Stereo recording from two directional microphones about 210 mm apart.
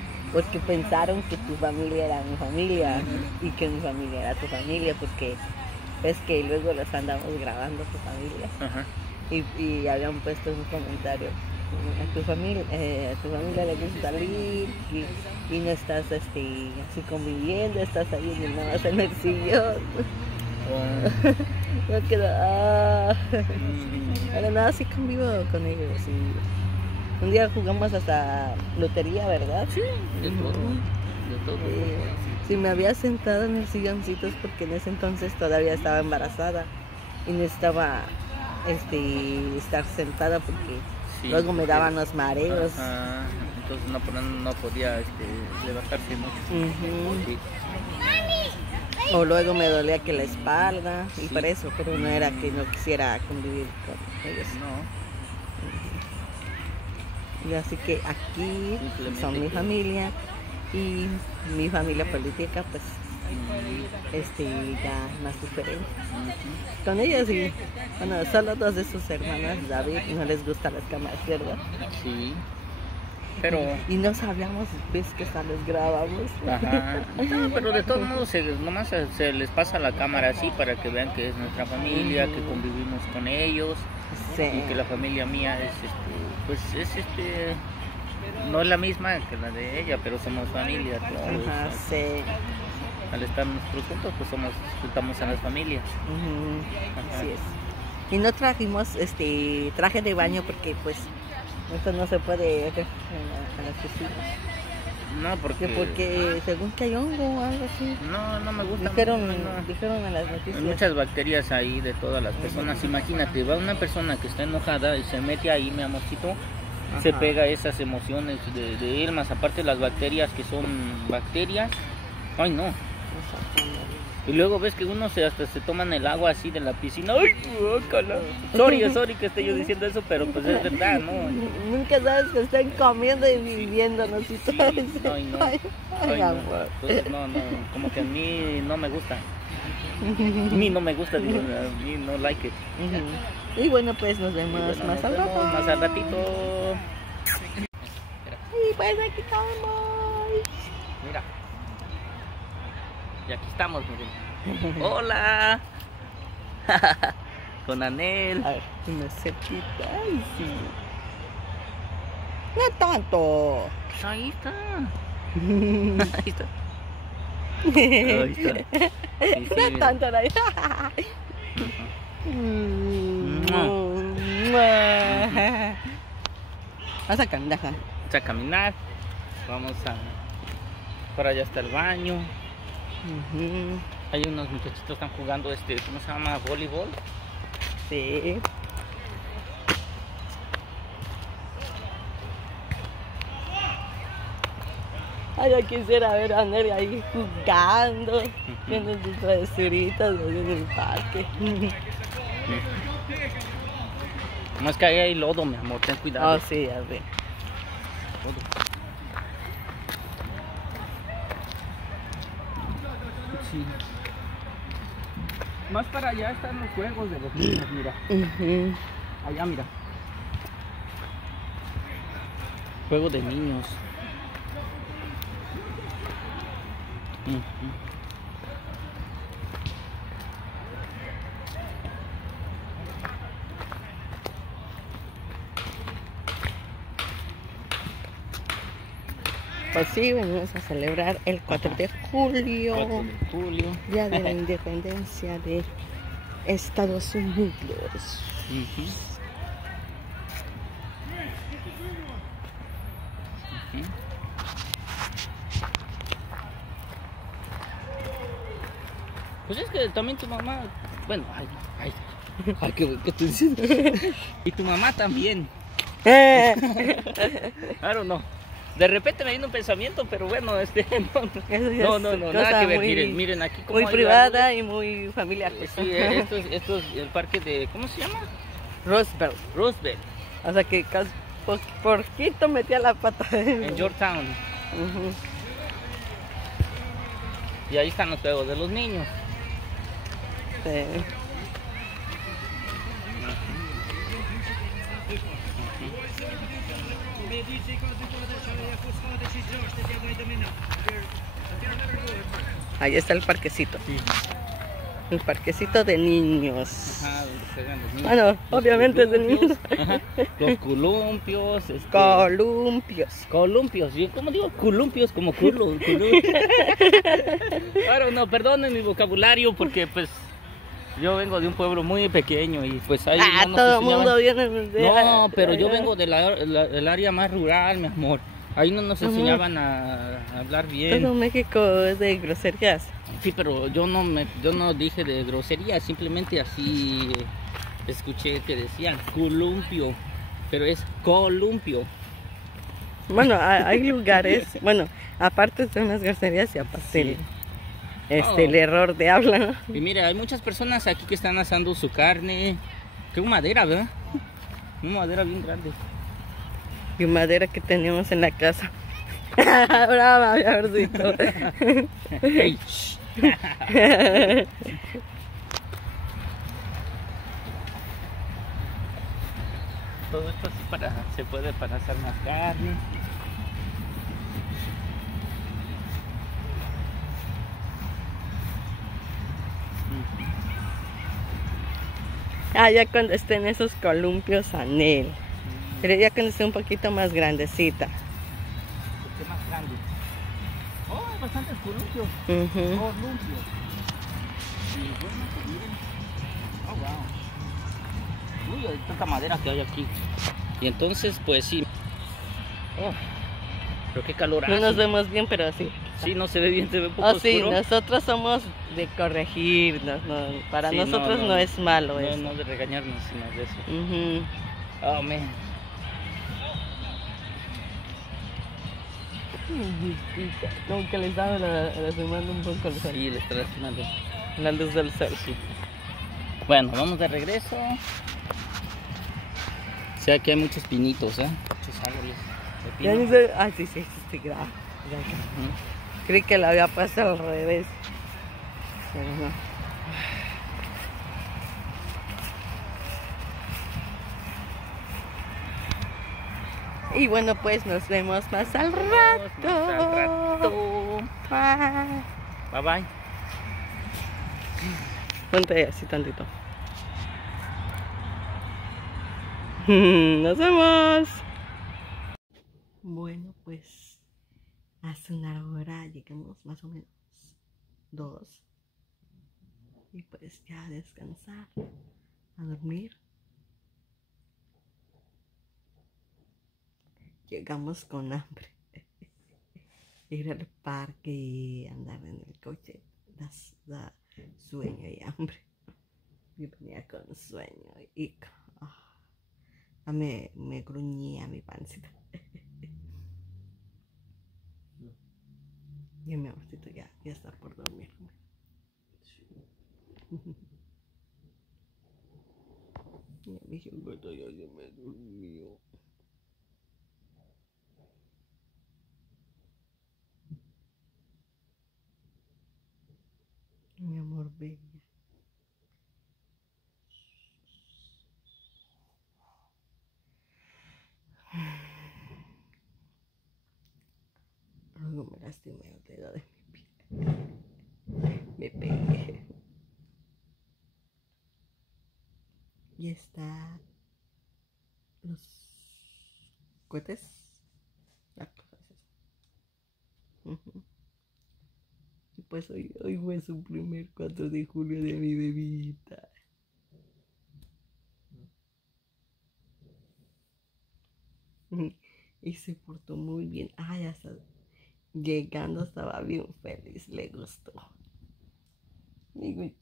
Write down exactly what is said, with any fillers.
porque pensaron que tu familia era mi familia y que mi familia era tu familia, porque es que luego los andamos grabando tu familia. Ajá. Y, y habían puesto un comentario, a tu familia, eh, a tu familia le gusta salir y, y no estás este, así conviviendo, estás ahí en nada más en el sillón. Wow. No quedó, ah. Pero nada, sí convivo con ellos. Y un día jugamos hasta lotería, ¿verdad? Sí, de todo, de todo. Sí, sí, me había sentado en el silloncito porque en ese entonces todavía estaba embarazada y necesitaba este, estar sentada porque sí, luego me daban los mareos. Ajá. Entonces no, no podía este, levantarse mucho. Uh-huh. Sí. O luego me dolía que la espalda y sí, por eso, pero no era que no quisiera convivir con ellos. No. Y así que aquí son mi familia y mi familia política pues mm. este ya más diferente. Uh-huh. Con ellos sí, bueno, solo dos de sus hermanas, David, no les gustan las cámaras, ¿verdad? Sí. Pero... Y, y no sabíamos, ves que hasta les grabamos. Ajá. No, pero de todos modos, se, nomás se, se les pasa la cámara así para que vean que es nuestra familia, uh-huh, que convivimos con ellos, sí, y que la familia mía es, este, pues es este, no es la misma que la de ella, pero somos familia. Todos, ajá, sí. Al estar nosotros juntos, pues somos, juntamos a las familias. Uh-huh. Así es. Y no trajimos este traje de baño porque pues esto no se puede hacer en las piscinas. No, porque... porque según que hay hongo o algo así. No, no me gusta. Dijeron, no, no. dijeron en las noticias. Hay muchas bacterias ahí de todas las personas. Uh-huh. Imagínate, va una persona que está enojada y se mete ahí, mi amorcito, ajá, se pega esas emociones de, de él, más aparte las bacterias que son bacterias. Ay, no. Y luego ves que uno se hasta se toman el agua así de la piscina. ¡Ay, guácala! Sorry, sorry que esté yo diciendo eso, pero pues es verdad, ¿no? Nunca sabes que estén comiendo y viviéndonos y todo eso. Ay, no. Ay, no. Entonces, no, no, como que a mí no me gusta. A mí no me gusta, digo, a mí no like it. Y bueno, pues nos vemos bueno, más al rato. Más al ratito. Y pues aquí estamos. Mira. Y aquí estamos, miren. ¡Hola! Con Anel. A ver, una cerquita. Ay, sí. No tanto. Pues ahí está. Ahí está. Ahí está. Sí, sí, no tanto, ahí. Vamos a caminar. Vamos a caminar. Vamos a... Por allá está el baño. Uh-huh. Hay unos muchachitos que están jugando este, ¿cómo se llama? Voleibol. Sí. Ay, yo quisiera ver a Neri ahí jugando, uh-huh, viendo sus travesuritas en el parque. Uh-huh. No es que ahí hay lodo, mi amor, ten cuidado. Oh, sí, ya ve. Lodo. Sí. Más para allá están los juegos de los niños, mira. Uh-huh. Allá, mira. Juego de niños. Uh-huh. Pues sí, venimos a celebrar el cuatro de julio, cuatro de julio. Día de la independencia de Estados Unidos. Uh-huh. Uh-huh. Pues es que también tu mamá, bueno, ay, ay, ay, ¿qué, qué estoy diciendo? Y tu mamá también. I don't know. De repente me vino un pensamiento, pero bueno, este, no, no, no, no nada que ver, muy, miren, miren aquí como muy privada algo, y muy familiar. Sí, esto es, esto es el parque de, ¿cómo se llama? Roosevelt. Roosevelt. O sea que casi, por, poquito metía la pata. En Georgetown. Uh-huh. Y ahí están los juegos de los niños. Sí. Ahí está el parquecito. Sí. El parquecito de niños. Ajá, donde juegan los niños. Bueno, los obviamente es de niños. Ajá. Los columpios. Este... Columpios. Columpios. ¿Cómo digo? Columpios, como culo. Claro, no, perdonen mi vocabulario porque pues yo vengo de un pueblo muy pequeño y pues ahí ah, no todo el mundo viene de... No, pero yo vengo de la, la, del área más rural, mi amor. Ahí no nos enseñaban a, a hablar bien. Todo México es de groserías. Sí, pero yo no me, yo no dije de groserías, simplemente así escuché que decían columpio, pero es columpio. Bueno, hay lugares, bueno, aparte de unas groserías y aparte sí. el, este, oh. el error de habla, ¿no? Y mira, hay muchas personas aquí que están asando su carne. Qué madera, ¿verdad? Una madera bien grande. Y madera que teníamos en la casa. Brava, mi amorcito. Hey, todo esto es para, se puede para hacer más carne. Ah, ya cuando estén esos columpios anel. Pero ya cuando esté un poquito más grandecita. ¿Qué más grande? Oh, hay bastantes columpios. Uh-huh. Columpios. Y bueno, miren. Oh, wow. Uy, hay tanta madera que hay aquí. Y entonces, pues sí. Oh, pero qué calor hace. No nos vemos bien, pero sí. Sí, no se ve bien, se ve poco oscuro. Oh, sí, nosotros somos de corregirnos. No, para sí, nosotros no, no, no es malo no, eso. No de regañarnos, sino de eso. Uh-huh. Oh, man. Como que les daba la, la semana un poco el sol. Sí, les trae la luz del sol, sí. Bueno, vamos de regreso. O sea que hay muchos pinitos, ¿eh? Muchos árboles de pino. Ah, sí, sí, sí, grave. Uh-huh. Creí que la había pasado al revés. Pero no. Y bueno, pues nos vemos más al rato. Más al rato. Bye. Bye bye. Ponte así tantito. Nos vemos. Bueno, pues hace una hora llegamos más o menos. Dos. Y pues ya a descansar. A dormir. Llegamos con hambre. Ir al parque y andar en el coche da, da sueño y hambre. Yo venía con sueño y oh, me, me gruñía mi pancita. Y mi amorcito ya, ya está por dormirme. Y mi gato ya se me durmió. Mi amor bella. Luego me lastimé el dedo de mi pie. Me pegué. Y está los cohetes. La cosa es eso. Uh-huh. Y pues hoy, hoy fue su primer cuatro de julio de mi bebita. Y se portó muy bien. Ay, hasta llegando estaba bien feliz. Le gustó.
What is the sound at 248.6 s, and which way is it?
Speech, 15° right (ahead or behind).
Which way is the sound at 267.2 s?
15° right (ahead or behind).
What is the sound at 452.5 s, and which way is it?
Speech, 10° left (ahead or behind).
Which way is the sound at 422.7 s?
15° right (ahead or behind).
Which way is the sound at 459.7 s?
Centre (ahead or behind).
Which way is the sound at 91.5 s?
10° right (ahead or behind).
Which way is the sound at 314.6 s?
45° left (ahead or behind).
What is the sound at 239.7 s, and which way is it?
Speech, 10° right (ahead or behind).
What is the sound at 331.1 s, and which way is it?
Speech, 5° right (ahead or behind).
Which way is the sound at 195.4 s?
15° right (ahead or behind).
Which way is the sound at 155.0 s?
Centre (ahead or behind).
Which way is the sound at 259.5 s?
20° left (ahead or behind).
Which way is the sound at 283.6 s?
Centre (ahead or behind).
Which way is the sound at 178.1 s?
5° left (ahead or behind).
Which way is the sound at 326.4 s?
50° left (ahead or behind).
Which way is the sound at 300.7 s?
20° left (ahead or behind).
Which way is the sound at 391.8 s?
5° right (ahead or behind).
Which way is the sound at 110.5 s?
10° left (ahead or behind).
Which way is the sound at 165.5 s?
15° right (ahead or behind).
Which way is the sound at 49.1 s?
15° right (ahead or behind).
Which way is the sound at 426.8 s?
30° left (ahead or behind).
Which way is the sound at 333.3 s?
40° left (ahead or behind).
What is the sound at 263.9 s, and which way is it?
Speech, 50° left (ahead or behind).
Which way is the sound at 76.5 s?
10° left (ahead or behind).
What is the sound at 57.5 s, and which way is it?
Speech, 15° right (ahead or behind).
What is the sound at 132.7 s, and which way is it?
Speech, 15° right (ahead or behind).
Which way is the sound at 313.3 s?
40° left (ahead or behind).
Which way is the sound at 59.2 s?
15° right (ahead or behind).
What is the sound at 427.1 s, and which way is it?
Speech, 45° left (ahead or behind).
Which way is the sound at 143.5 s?
20° right (ahead or behind).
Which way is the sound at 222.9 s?
40° left (ahead or behind).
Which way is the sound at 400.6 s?
45° right (ahead or behind).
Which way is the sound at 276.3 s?
Centre (ahead or behind).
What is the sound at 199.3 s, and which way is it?
Speech, 15° right (ahead or behind).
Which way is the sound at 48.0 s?
25° right (ahead or behind).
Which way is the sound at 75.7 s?
10° right (ahead or behind).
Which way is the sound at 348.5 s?
10° left (ahead or behind).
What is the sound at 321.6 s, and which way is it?
Speech, 10° left (ahead or behind).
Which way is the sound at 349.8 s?
55° left (ahead or behind).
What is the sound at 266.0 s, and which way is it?
Speech, centre (ahead or behind).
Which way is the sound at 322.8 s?
25° left (ahead or behind).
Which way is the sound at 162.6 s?
20° right (ahead or behind).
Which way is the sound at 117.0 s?
10° left (ahead or behind).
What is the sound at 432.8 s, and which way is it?
Speech, 10° right (ahead or behind).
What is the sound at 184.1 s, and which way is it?
Speech, centre (ahead or behind).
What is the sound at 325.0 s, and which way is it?
Speech, 45° left (ahead or behind).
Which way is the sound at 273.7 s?
10° right (ahead or behind).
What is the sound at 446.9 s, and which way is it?
Speech, 15° right (ahead or behind).